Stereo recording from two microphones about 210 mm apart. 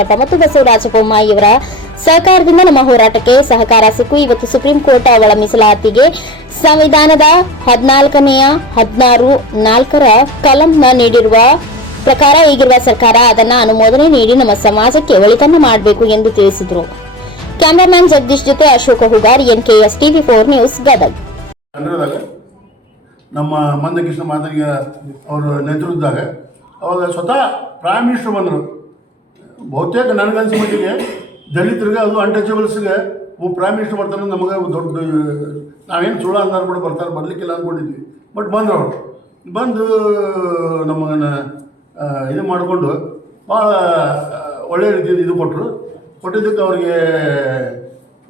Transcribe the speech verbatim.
ಮತ್ತು ಬಸವರಾಜ ಬೊಮ್ಮಾಯಿಯವರ ಸಹಕಾರದಿಂದ ನಮ್ಮ ಹೋರಾಟಕ್ಕೆ ಸಹಕಾರ ಸಿಕ್ಕು. ಇವತ್ತು ಸುಪ್ರೀಂ ಕೋರ್ಟ್ ಅವಳ ಮೀಸಲಾತಿಗೆ ಸಂವಿಧಾನದ ಹದಿನಾಲ್ಕನೆಯ ಹದಿನಾರು ನಾಲ್ಕರ ಕಲಂನ ನೀಡಿರುವ ಪ್ರಕಾರ ಈಗಿರುವ ಸರ್ಕಾರ ಅದನ್ನ ಅನುಮೋದನೆ ನೀಡಿ ನಮ್ಮ ಸಮಾಜಕ್ಕೆ ಒಳಿತನ್ನು ಮಾಡಬೇಕು ಎಂದು ತಿಳಿಸಿದರು. ಕ್ಯಾಮರಾಮನ್ ಜಗದೀಶ್ ಜೊತೆ Ashoka Hugar, N K S TV four news, Gadag. ನಮ್ಮ ಮಂದಕೃಷ್ಣ ಮಾದರಿಗ ಅವರ ನೇತೃತ್ವದಾಗ ಅವಾಗ ಸ್ವತಃ ಪ್ರೈಮ್ ಮಿನಿಸ್ಟರ್ ಬಂದರು. ಬಹುತೇಕ ನನಗನ್ಸ ಮಟ್ಟಿಗೆ ದಲಿತರಿಗೆ ಅದು ಅನ್ಟಚಬಲ್ಸ್ಗೆ ಪ್ರೈಮ್ ಮಿನಿಸ್ಟರ್ ಬರ್ತಾನೆ ನಮಗೆ ದೊಡ್ಡ ನಾವೇನು ಸುಳ್ಳು ಅಂದಾರು ಕೂಡ ಬರ್ತಾರೆ, ಬರಲಿಕ್ಕಿಲ್ಲ ಅಂದ್ಕೊಂಡಿದ್ವಿ. ಬಟ್ ಬಂದರು ಅವರು ಬಂದು ನಮಗನ್ನ ಇದು ಮಾಡಿಕೊಂಡು ಭಾಳ ಒಳ್ಳೆಯ ರೀತಿಯಲ್ಲಿ ಇದು ಕೊಟ್ಟರು. ಕೊಟ್ಟಿದ್ದಕ್ಕೆ ಅವರಿಗೆ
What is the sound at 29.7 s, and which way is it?
A man's voice, 5° right (ahead or behind).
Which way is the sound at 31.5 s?
5° right (ahead or behind).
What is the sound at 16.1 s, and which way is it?
A woman's voice, 25° left (ahead or behind).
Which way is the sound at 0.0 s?
30° left (ahead or behind).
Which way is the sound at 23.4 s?
5° right (ahead or behind).